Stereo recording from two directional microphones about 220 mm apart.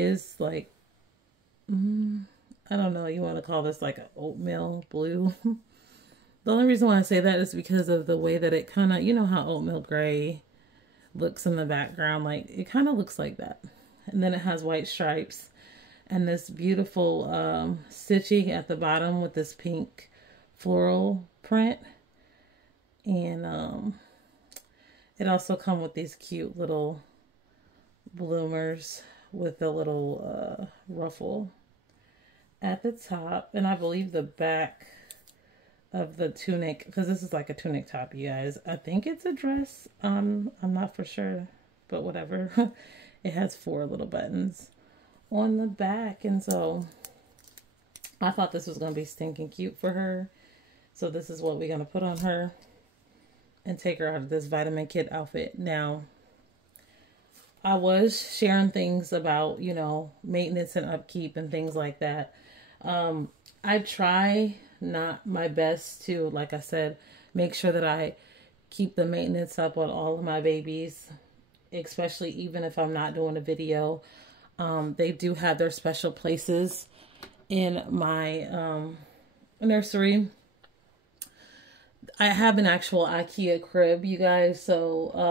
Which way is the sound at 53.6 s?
45° right (ahead or behind).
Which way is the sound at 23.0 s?
50° right (ahead or behind).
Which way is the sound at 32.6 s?
45° right (ahead or behind).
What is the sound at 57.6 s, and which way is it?
Speech, 45° right (ahead or behind).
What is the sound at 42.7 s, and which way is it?
Speech, 50° right (ahead or behind).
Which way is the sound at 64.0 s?
40° right (ahead or behind).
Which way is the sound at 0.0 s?
50° right (ahead or behind).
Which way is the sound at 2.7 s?
50° right (ahead or behind).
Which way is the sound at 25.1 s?
45° right (ahead or behind).